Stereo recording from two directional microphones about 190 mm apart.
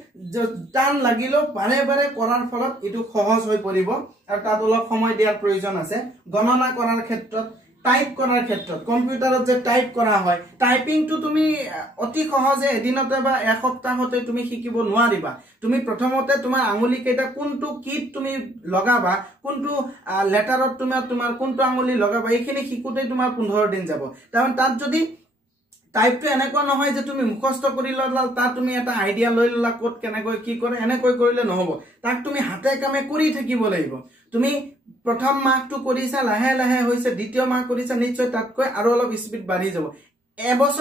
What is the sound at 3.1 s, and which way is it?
Speech, 15° right (ahead or behind).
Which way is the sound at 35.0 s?
10° right (ahead or behind).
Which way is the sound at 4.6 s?
15° right (ahead or behind).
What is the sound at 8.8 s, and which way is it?
Speech, 15° right (ahead or behind).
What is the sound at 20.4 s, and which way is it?
Speech, 10° right (ahead or behind).